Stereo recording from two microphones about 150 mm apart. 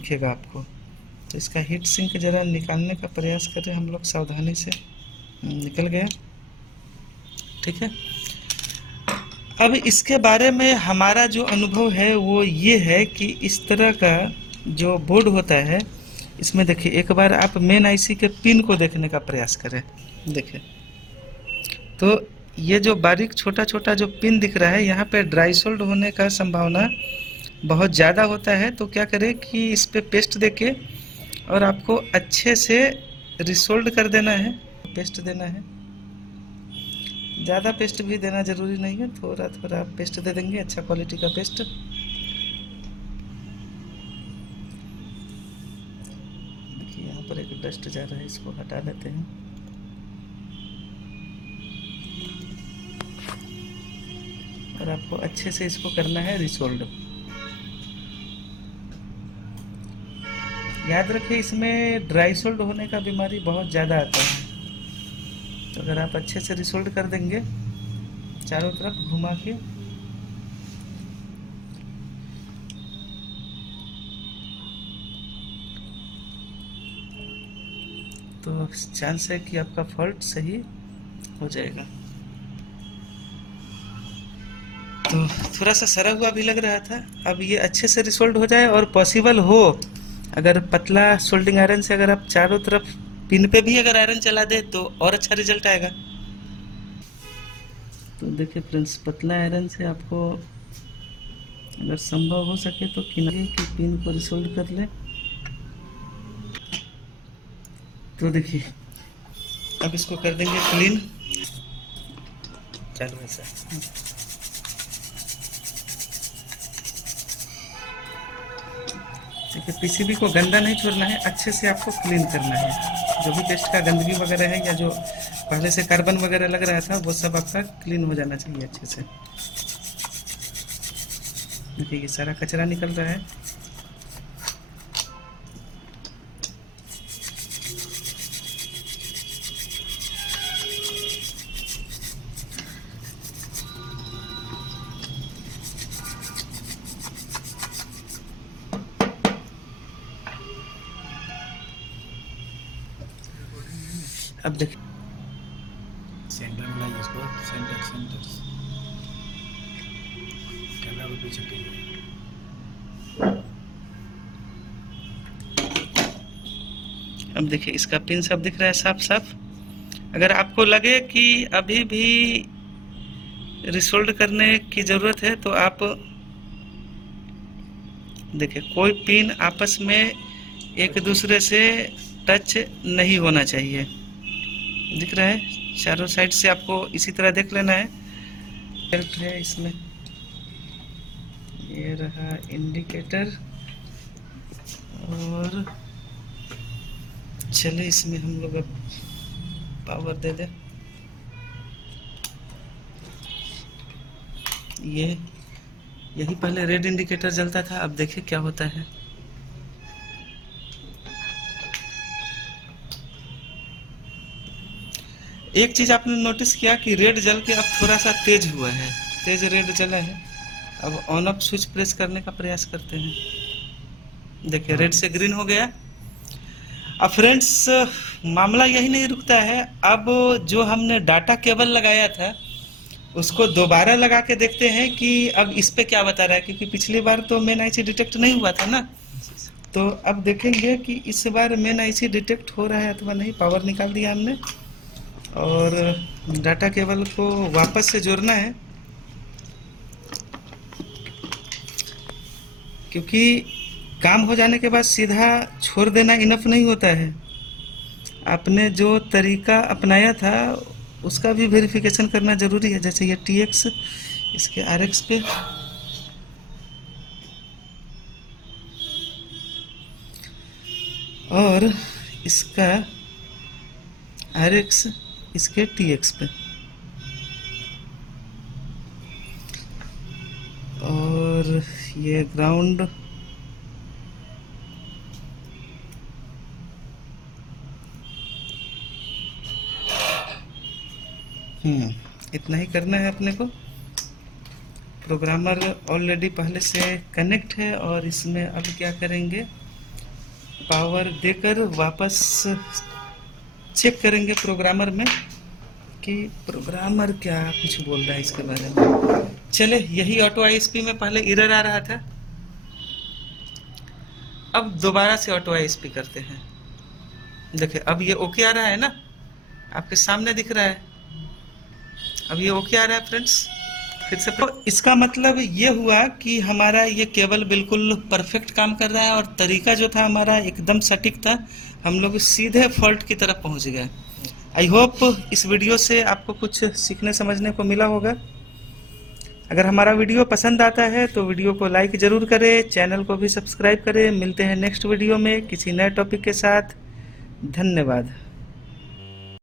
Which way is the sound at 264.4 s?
60° left (ahead or behind).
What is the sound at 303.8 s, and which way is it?
Speech, 60° left (ahead or behind).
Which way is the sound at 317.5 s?
30° left (ahead or behind).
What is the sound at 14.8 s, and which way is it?
Speech, 80° left.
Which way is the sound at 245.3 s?
75° left (ahead or behind).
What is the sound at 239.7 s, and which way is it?
Speech, 65° left (ahead or behind).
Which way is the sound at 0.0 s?
55° left (ahead or behind).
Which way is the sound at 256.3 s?
90° left.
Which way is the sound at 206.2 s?
20° left (ahead or behind).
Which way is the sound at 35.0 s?
90° left.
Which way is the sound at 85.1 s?
65° left (ahead or behind).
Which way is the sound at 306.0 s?
75° left (ahead or behind).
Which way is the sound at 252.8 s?
90° left.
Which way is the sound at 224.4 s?
35° left (ahead or behind).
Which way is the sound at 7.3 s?
40° left (ahead or behind).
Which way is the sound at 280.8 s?
70° left (ahead or behind).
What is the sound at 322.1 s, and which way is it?
A man's voice, 25° left (ahead or behind).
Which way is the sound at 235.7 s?
50° left (ahead or behind).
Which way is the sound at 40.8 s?
90° left.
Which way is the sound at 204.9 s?
60° left (ahead or behind).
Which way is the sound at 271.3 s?
90° left.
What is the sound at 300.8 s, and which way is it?
Speech, 55° left (ahead or behind).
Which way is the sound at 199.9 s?
55° left (ahead or behind).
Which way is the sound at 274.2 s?
90° left.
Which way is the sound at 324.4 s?
50° left (ahead or behind).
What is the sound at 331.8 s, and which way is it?
Speech, 75° left (ahead or behind).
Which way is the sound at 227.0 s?
50° left (ahead or behind).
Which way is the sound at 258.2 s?
90° left.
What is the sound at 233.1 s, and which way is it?
A man's voice, 50° left (ahead or behind).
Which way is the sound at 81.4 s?
90° left.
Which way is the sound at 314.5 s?
25° left (ahead or behind).